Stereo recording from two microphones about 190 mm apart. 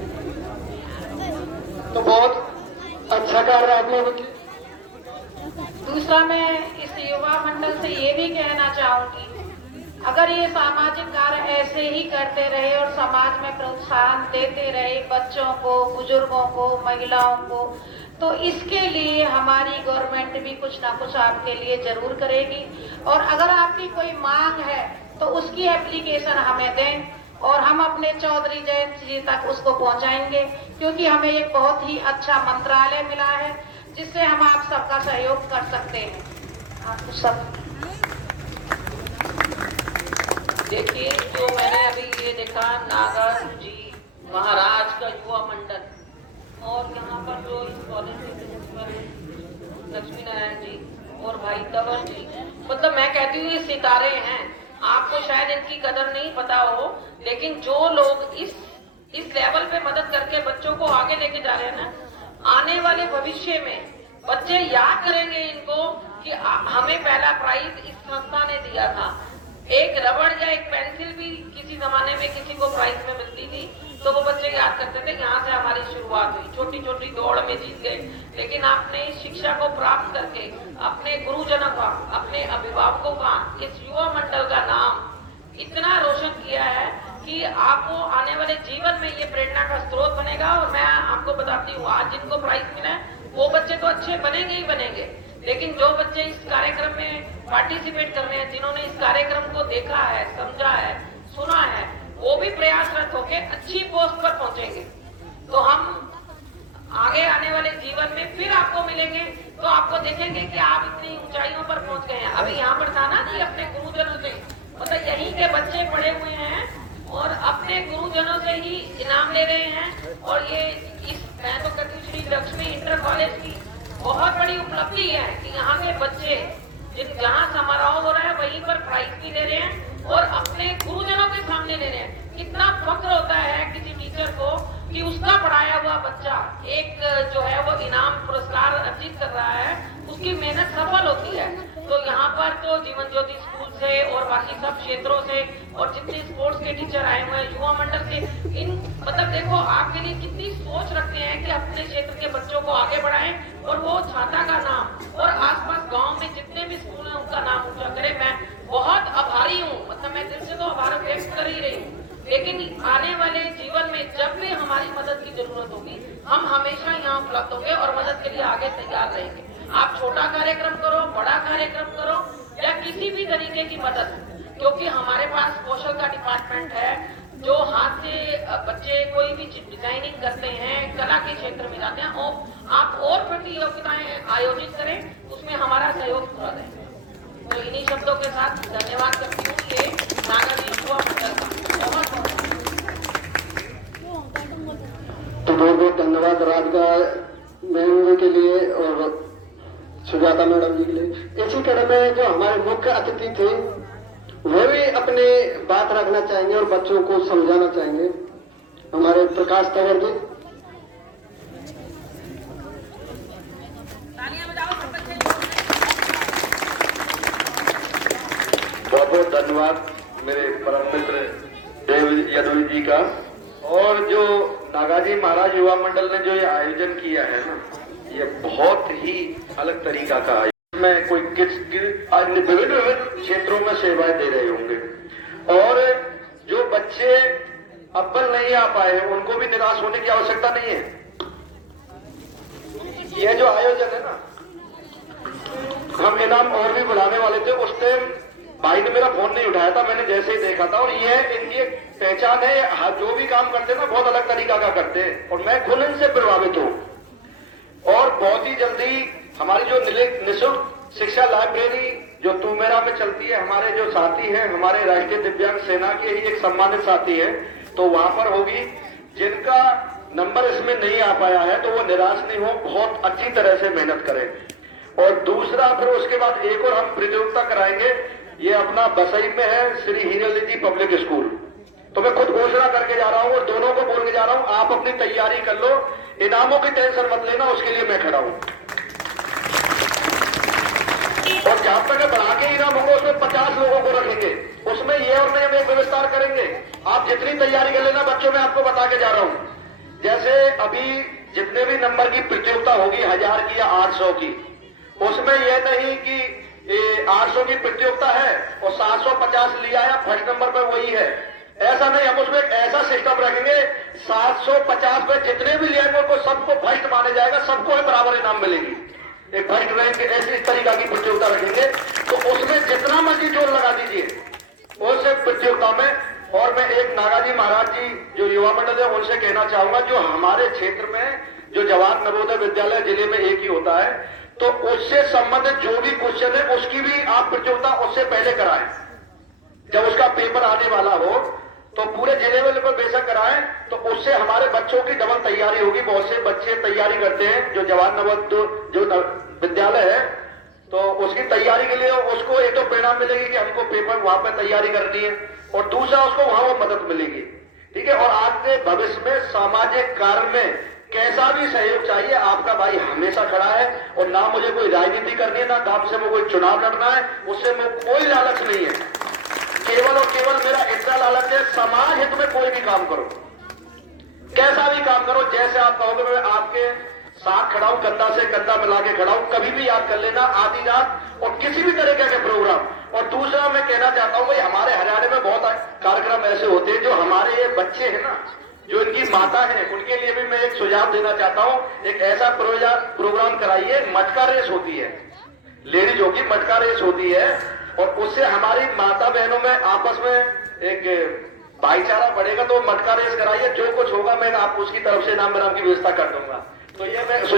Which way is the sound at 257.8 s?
25° right (ahead or behind).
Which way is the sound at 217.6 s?
25° left (ahead or behind).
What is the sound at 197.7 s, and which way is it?
Speech, 25° right (ahead or behind).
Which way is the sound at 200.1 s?
25° right (ahead or behind).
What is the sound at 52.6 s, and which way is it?
A woman's voice, 25° right (ahead or behind).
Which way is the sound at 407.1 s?
25° right (ahead or behind).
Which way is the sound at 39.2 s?
35° right (ahead or behind).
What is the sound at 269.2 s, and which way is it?
A man's voice, 25° right (ahead or behind).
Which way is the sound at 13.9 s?
25° right (ahead or behind).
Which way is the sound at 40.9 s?
50° left (ahead or behind).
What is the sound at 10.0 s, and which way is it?
A woman's voice, 25° right (ahead or behind).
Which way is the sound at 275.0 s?
25° right (ahead or behind).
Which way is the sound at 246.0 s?
25° right (ahead or behind).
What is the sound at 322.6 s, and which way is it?
A man's voice, 25° right (ahead or behind).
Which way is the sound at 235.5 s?
25° right (ahead or behind).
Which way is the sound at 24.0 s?
25° right (ahead or behind).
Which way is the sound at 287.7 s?
25° right (ahead or behind).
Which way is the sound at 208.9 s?
25° right (ahead or behind).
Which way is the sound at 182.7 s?
25° right (ahead or behind).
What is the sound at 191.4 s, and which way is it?
Speech, 40° left (ahead or behind).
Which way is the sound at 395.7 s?
25° right (ahead or behind).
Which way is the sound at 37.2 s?
30° right (ahead or behind).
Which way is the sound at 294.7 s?
25° right (ahead or behind).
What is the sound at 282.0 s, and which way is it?
A man's voice, 25° right (ahead or behind).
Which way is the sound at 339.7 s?
25° right (ahead or behind).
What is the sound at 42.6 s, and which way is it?
A woman's voice, 25° right (ahead or behind).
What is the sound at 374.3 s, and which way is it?
A man's voice, 25° right (ahead or behind).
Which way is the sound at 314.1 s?
25° right (ahead or behind).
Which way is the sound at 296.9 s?
25° right (ahead or behind).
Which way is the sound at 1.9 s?
25° right (ahead or behind).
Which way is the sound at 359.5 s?
25° right (ahead or behind).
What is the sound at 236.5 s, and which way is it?
Music, 25° right (ahead or behind).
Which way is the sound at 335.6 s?
25° right (ahead or behind).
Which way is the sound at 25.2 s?
25° right (ahead or behind).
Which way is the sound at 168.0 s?
30° right (ahead or behind).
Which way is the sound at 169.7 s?
25° right (ahead or behind).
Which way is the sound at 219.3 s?
25° right (ahead or behind).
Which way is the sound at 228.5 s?
25° right (ahead or behind).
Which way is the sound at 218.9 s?
25° right (ahead or behind).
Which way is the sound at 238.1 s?
25° right (ahead or behind).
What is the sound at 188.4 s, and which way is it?
A woman's voice, 25° right (ahead or behind).